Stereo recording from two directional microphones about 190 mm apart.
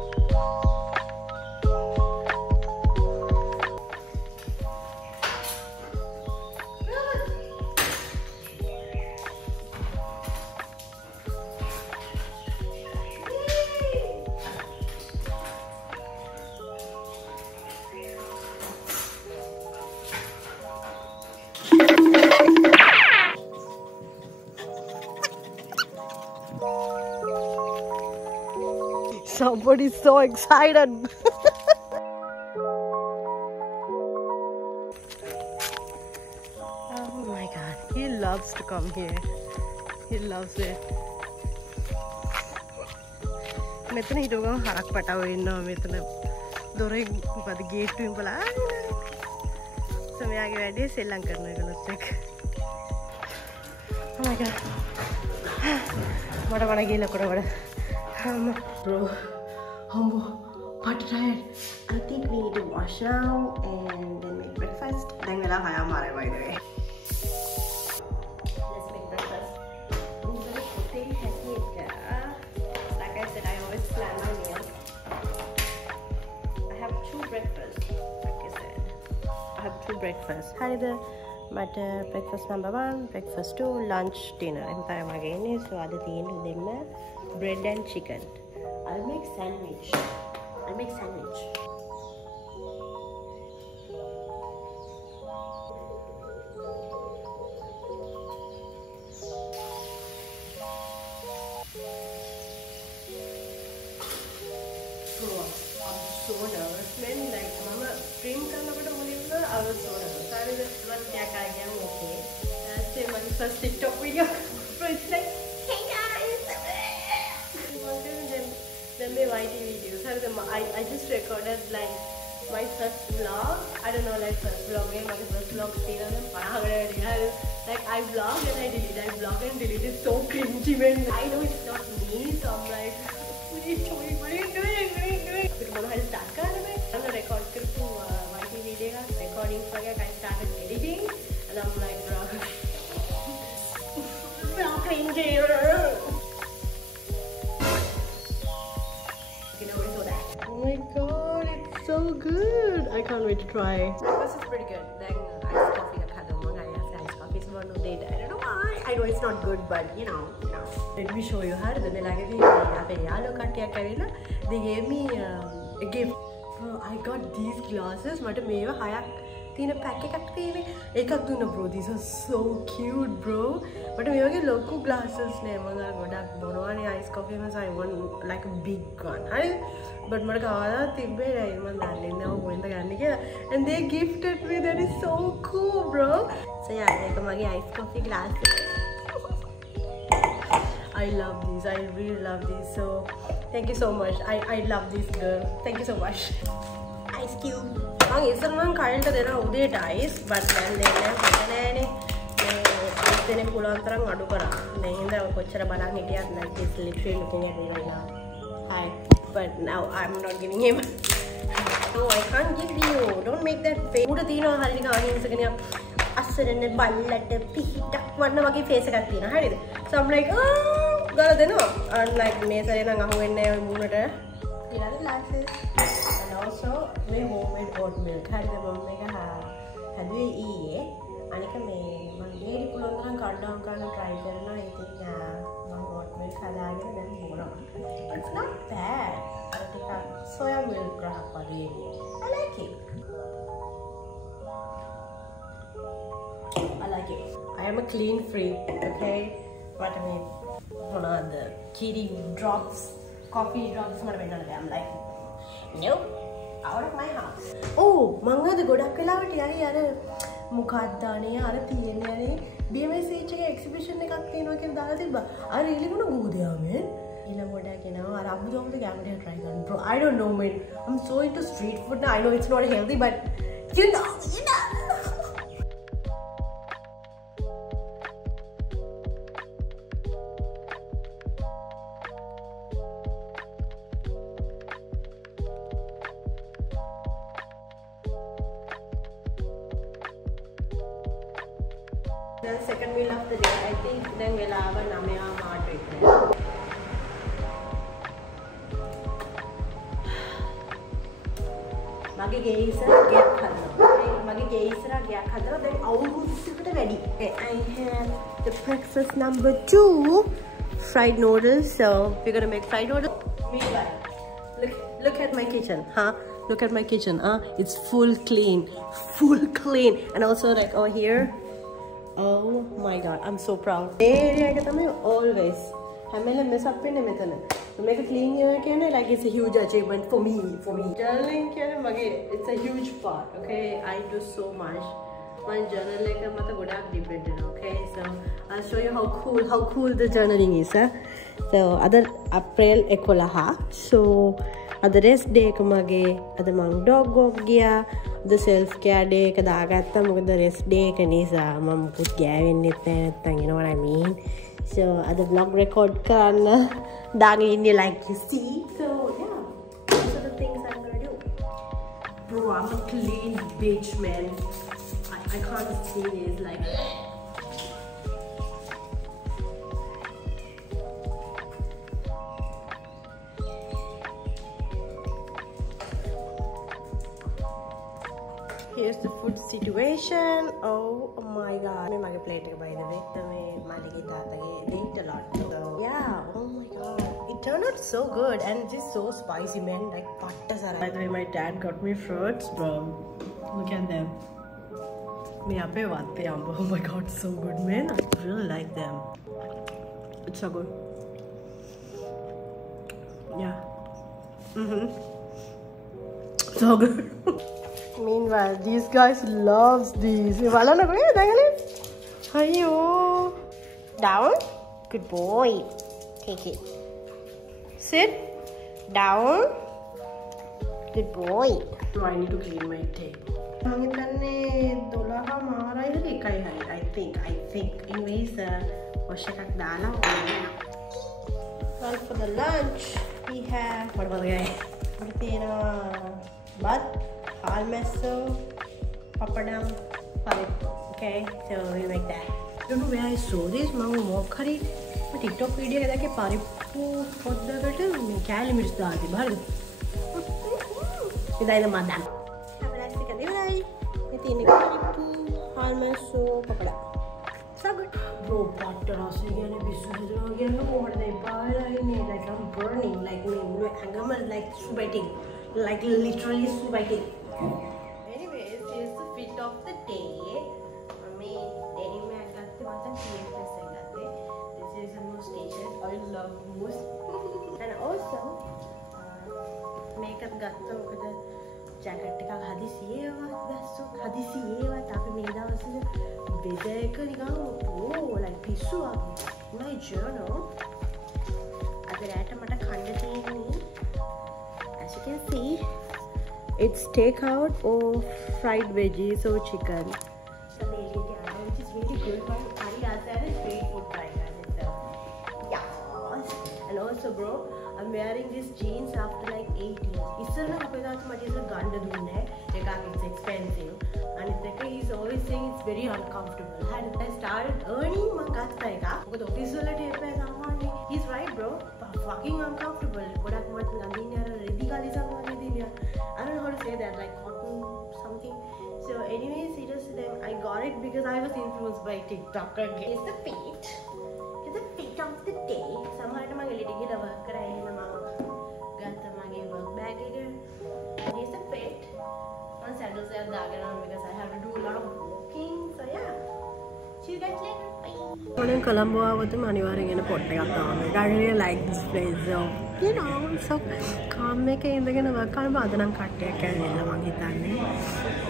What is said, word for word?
Somebody's so excited. Oh my god, he loves to come here. He loves it. Metan hidup kamu harak patawin no metan doreng pada gate tu impala. So me आगे बैठे सेलंग करने का लुत्तेक. Oh my god. बड़ा बड़ा गीला कोड़ा बड़ा. Bro, humble, but tired. I think we need to wash now and then make breakfast. Then we'll have Hayamara by the way. Let's make breakfast. Like I said, I always plan my meals. I have two breakfasts, like I said. I have two breakfasts. Hi there. But uh, breakfast number one, breakfast two, lunch, dinner. I'm time again. So other thing them bread and chicken. I'll make sandwich. I'll make sandwich. Oh, I'm so nervous, man. Like, mama, stream karna pada mulila, I was so nervous. I was just one kya kar gaya, okay. That's it, my first TikTok video. So it's like, hey guys. Then they Y T videos. I, I just recorded like my first vlog. I don't know, like first vlog, my first vlog. Like I vlog and I delete. I vlog and delete. It's so cringy, man. I know it's not me, so I'm like, what are you doing? What are you doing? What are you doing? Because I started I'm gonna record to uh, Y T video. Recording for I started editing, and I'm like, bro, so cringy. Oh my god, it's so good! I can't wait to try. Breakfast is pretty good. Then uh, iced coffee, I have iced coffee. It's one of the I don't know why. I know it's not good, but you know, you know. Let me show you how. They gave me um, a gift. Bro, I got these glasses. But I got a packet. Bro, these are so cute, bro. But I got local glasses. I got iced coffee. I want like a big one. But and they gifted me. That is so cool, bro. So yeah, I got my iced coffee glasses. I love these. I really love these. So thank you so much. I I love this girl. Thank you so much. Ice cube. I used to kind of there ice, but then they never they pull on the Madukara. Then in the Kochara Balangitia, like he's literally looking at me right now. Hi. But now I'm not giving him. No, I can't give you. Don't make that face. What do you know? How do you know? I said in a ball at the one of my face. So I'm like, oh, got it. Unlike me, I'm going to glasses. And also, my homemade oat milk. Had the mom make a had we eat. And I can make my lady pull on the card down, kind of try them. I think, yeah, oat milk had added and more on. It's not bad. I think soya milk. I like it. I like it. I am a clean freak, okay? But I mean, one of the kitty drops, coffee drops, I'm like, nope, out of my house. Oh, manga the good akilawati yari yara mukaddani yara tiyenne B M S H exhibition ekak tiyena kiyala dala tibba. I really want to go there, man. Bro, I don't know, man. I'm so into street food now. I know it's not healthy, but you know, you know. The second meal of the day, I think then we'll have a namaya mart. මගේ ගේ ඉස්සර ගෑක් හදනවා. මගේ ගේ ඉස්සර ගෑක් හදලා දැන් අවුරුද්දකට වැඩි. I have the breakfast number two, fried noodles. So we're gonna make fried noodles. Meanwhile, look look at my kitchen, huh? Look at my kitchen, huh? It's full clean, full clean, and also like over here. Oh my God, I'm so proud. Area එක තමයි always. හැමෙලම mess up වෙන්නේ මෙතන. So make a clean area කියන්නේ like it's a huge achievement for me, for me. Journaling කියන්නේ මගේ it's a huge part. Okay, I do so much. My journal එක මත ගොඩාක් depend වෙනවා. Okay, so I'll show you how cool how cool the journaling is. Huh? So අද April eleventh. So අද rest day එක මගේ අද මම dog walk ගියා. the self care day එක දාගත්තා. මොකද rest day එක නිසා මම පුත් ගෑවෙන්නෙත් නැහැ නැත්තම් you know what I mean. So අද vlog record කරන්න දාගෙන ඉන්නේ like you see. So yeah, those are the things I'm gonna do. Bro, I'm a clean bitch, man. I, I can't see this like here's the food situation. Oh, oh my God. I made my plate by the way. They ate a lot. So yeah, oh my God. It turned out so good and just so spicy, man. Like pattas are. By the way, my dad got me fruits, bro. Look at them. Oh my God, so good, man. I really like them. It's so good. Yeah. Mm-hmm. So good. Meanwhile, these guys loves these. Hiyo. Down. Good boy. Take it. Sit. Down. Good boy. Oh, I need to clean my tape. I think. I think. Anyways, uh, well, for the lunch, we have what about the guy? But. Almesso, papadam, paritto. Okay, so we make that. I don't know where I saw this. Mama mokhari. My TikTok video is like parippu podda bete me calories daati bhari. Idai the madan. Have a nice weekend. Bye. Iti ni parippu, almesso, papadam. So good. Bro, butter ase gane bisu bisu gane what they buy like like I'm burning like me angam like sweating like literally sweating. Anyways, here's the fit of the day. I mean, anyway, I got the one T F S I got it. This is a mousse t-shirt. I love mousse. And also, makeup got the jacket. Tika hadisi ewa, so hadisi ewa. Tapi meda was weather ka niga oh like pisu agi. My journal. Adha rata mata khanda tiyeni. As you can see. It's takeout or fried veggies or chicken. So which is really good. Hari Asa is great food right now. Yeah. And also, bro, I'm wearing these jeans after like eight years. It's not because it's a ganda dunne. It's expensive. And he's always saying it's very uncomfortable. And I started earning my kattaiga. Because official he's right, bro. Fucking uncomfortable. But I'm not ready. I don't know how to say that, like cotton something. So anyways, seriously, I got it because I was influenced by TikTok. Okay. It's the feet. It's the feet of the day. Somehow I'm going to get a worker. I got the work bag here. It's the feet. On sandals are dagaran because I have to do a lot of walking. So yeah. See you guys later. Bye. In Colombo, I was in a pot. I really like this place. So you know, so calm make in the work on Badanam Katia.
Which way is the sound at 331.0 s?
5° left (ahead or behind).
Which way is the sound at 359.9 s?
15° right (ahead or behind).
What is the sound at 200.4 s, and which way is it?
Speech, 15° left (ahead or behind).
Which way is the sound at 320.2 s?
15° right (ahead or behind).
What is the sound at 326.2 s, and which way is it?
A woman's voice, 15° left (ahead or behind).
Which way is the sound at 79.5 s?
Centre (ahead or behind).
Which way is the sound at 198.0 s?
5° left (ahead or behind).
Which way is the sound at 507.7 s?
Centre (ahead or behind).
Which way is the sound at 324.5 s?
25° left (ahead or behind).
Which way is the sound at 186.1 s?
Centre (ahead or behind).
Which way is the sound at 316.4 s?
20° right (ahead or behind).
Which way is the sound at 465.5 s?
Centre (ahead or behind).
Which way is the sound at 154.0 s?
Centre (ahead or behind).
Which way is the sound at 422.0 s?
25° left (ahead or behind).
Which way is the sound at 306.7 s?
5° left (ahead or behind).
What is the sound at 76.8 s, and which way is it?
Music, centre (ahead or behind).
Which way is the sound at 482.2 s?
Centre (ahead or behind).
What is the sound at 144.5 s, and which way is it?
Music, centre (ahead or behind).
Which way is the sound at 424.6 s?
Centre (ahead or behind).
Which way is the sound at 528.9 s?
Centre (ahead or behind).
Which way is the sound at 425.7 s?
25° left (ahead or behind).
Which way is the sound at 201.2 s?
Centre (ahead or behind).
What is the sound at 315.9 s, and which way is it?
A woman's voice, centre (ahead or behind).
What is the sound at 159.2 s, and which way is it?
Speech, 15° left (ahead or behind).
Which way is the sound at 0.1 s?
Centre (ahead or behind).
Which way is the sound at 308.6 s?
Centre (ahead or behind).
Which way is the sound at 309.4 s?
15° right (ahead or behind).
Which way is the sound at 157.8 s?
Centre (ahead or behind).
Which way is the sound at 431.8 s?
Centre (ahead or behind).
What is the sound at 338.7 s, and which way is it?
A woman's voice, 15° left (ahead or behind).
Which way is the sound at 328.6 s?
30° left (ahead or behind).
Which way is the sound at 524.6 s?
Centre (ahead or behind).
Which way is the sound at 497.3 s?
Centre (ahead or behind).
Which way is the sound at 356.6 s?
Centre (ahead or behind).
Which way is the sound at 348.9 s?
35° left (ahead or behind).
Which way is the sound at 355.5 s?
30° left (ahead or behind).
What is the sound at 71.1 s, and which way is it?
Music, centre (ahead or behind).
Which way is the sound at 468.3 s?
5° right (ahead or behind).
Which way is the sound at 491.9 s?
Centre (ahead or behind).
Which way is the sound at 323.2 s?
Centre (ahead or behind).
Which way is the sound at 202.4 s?
Centre (ahead or behind).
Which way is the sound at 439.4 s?
Centre (ahead or behind).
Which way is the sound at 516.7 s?
Centre (ahead or behind).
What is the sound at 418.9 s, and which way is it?
Speech, 10° left (ahead or behind).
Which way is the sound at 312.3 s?
5° left (ahead or behind).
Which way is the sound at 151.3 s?
20° left (ahead or behind).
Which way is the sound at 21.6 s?
Centre (ahead or behind).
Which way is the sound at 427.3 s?
Centre (ahead or behind).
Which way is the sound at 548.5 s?
15° right (ahead or behind).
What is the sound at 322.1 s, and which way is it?
Speech, 35° right (ahead or behind).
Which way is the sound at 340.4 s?
30° left (ahead or behind).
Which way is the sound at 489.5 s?
Centre (ahead or behind).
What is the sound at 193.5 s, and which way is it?
Speech, 5° left (ahead or behind).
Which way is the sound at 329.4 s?
15° left (ahead or behind).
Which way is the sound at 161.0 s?
Centre (ahead or behind).